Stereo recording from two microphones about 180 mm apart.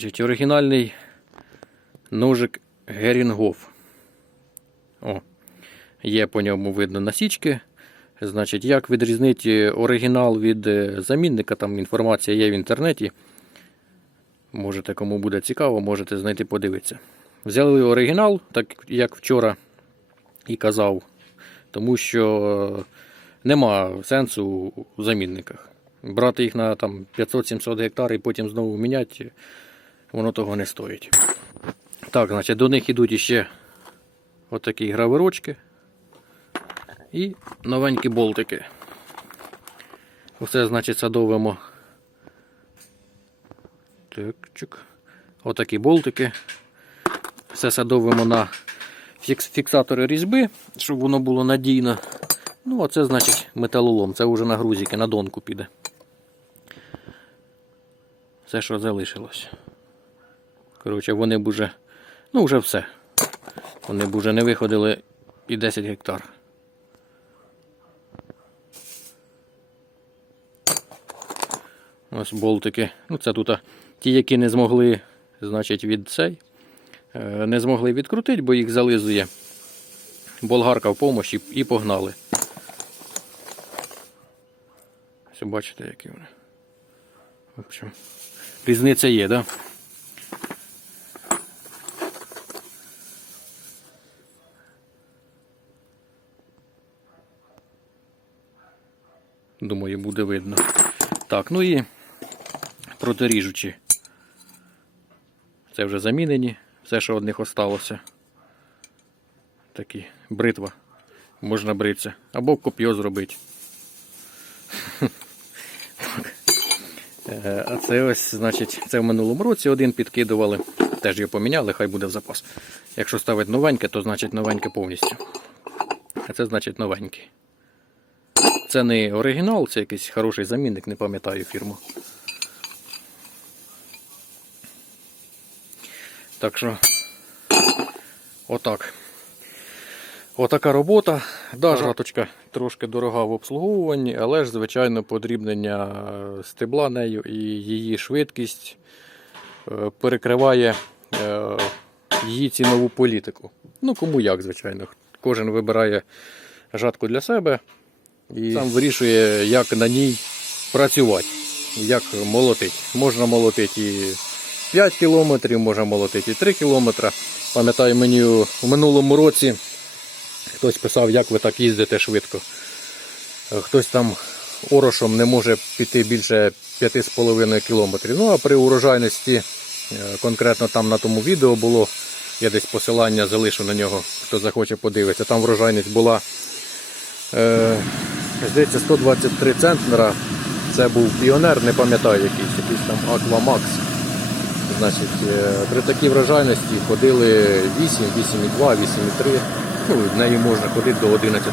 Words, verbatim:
Оригінальний ножик Герінгоф. О, є по ньому видно насічки. Значить, як відрізнити оригінал від замінника, там інформація є в інтернеті. Можете, кому буде цікаво, можете знайти, подивитися. Взяли оригінал, так як вчора і казав, тому що нема сенсу у замінниках. Брати їх на там п'ятсот-сімсот гектар і потім знову міняти, воно того не стоїть. Так, значить, до них йдуть іще отакі гравирочки і новенькі болтики. Усе, значить, садовимо. Так, чик. Отакі болтики. Все садовимо на фіксатори різьби, щоб воно було надійно. Ну, а це, значить, металолом. Це вже на грузики, на донку піде. Все, що залишилось. Коротше, вони б уже, ну, вже все. Вони б уже не виходили і десять гектар. Ось болтики. Ну, це тут ті, які не змогли, значить, від цей, не змогли відкрутити, бо їх зализує болгарка в помощі, і погнали. Все, бачите, які вони. В общем, різниця є, да? Думаю, буде видно. Так, ну і протиріжучі. Це вже замінені. Все, що від них осталося. Такі, бритва. Можна бритися. Або коп'є зробити. А це ось, значить, це в минулому році один підкидували. Теж його поміняли, хай буде в запас. Якщо ставити новеньке, то значить новеньке повністю. А це значить новеньке. Це не оригінал, це якийсь хороший замінник, не пам'ятаю фірму. Так що, отак. Отака робота. Да, жаточка трошки дорога в обслуговуванні, але ж, звичайно, подрібнення стебла нею і її швидкість перекриває її цінову політику. Ну, кому як, звичайно. Кожен вибирає жатку для себе і сам вирішує, як на ній працювати, як молотити. Можна молотити і п'ять кілометрів, можна молотити і три кілометри. Пам'ятаю, мені у минулому році хтось писав, як ви так їздите швидко. Хтось там орошом не може піти більше п'ять з половиною кілометрів. Ну, а при урожайності, конкретно там на тому відео було, я десь посилання залишу на нього, хто захоче подивитися. Там врожайність була, е, здається, сто двадцять три центнера. Це був піонер, не пам'ятаю якийсь, якийсь там Аквамакс. Значить, при такій врожайності ходили вісім, вісім і два, вісім і три. Ну, в неї можна ходити до одинадцяти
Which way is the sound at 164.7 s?
15° left (ahead or behind).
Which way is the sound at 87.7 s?
10° right (ahead or behind).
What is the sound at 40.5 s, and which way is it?
Speech, 5° right (ahead or behind).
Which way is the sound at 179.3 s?
20° left (ahead or behind).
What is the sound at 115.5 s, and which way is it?
Clink, centre (ahead or behind).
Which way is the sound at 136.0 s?
5° left (ahead or behind).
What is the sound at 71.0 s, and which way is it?
Scissors, 25° left (ahead or behind).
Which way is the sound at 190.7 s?
10° left (ahead or behind).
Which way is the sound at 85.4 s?
5° right (ahead or behind).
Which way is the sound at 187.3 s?
Centre (ahead or behind).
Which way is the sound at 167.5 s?
20° left (ahead or behind).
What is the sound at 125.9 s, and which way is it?
Cutlery, 5° left (ahead or behind).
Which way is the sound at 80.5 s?
Centre (ahead or behind).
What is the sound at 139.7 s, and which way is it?
Speech, centre (ahead or behind).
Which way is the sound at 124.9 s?
25° left (ahead or behind).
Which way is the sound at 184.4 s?
20° left (ahead or behind).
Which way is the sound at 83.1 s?
30° left (ahead or behind).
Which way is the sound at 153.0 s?
15° left (ahead or behind).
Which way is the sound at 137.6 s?
10° left (ahead or behind).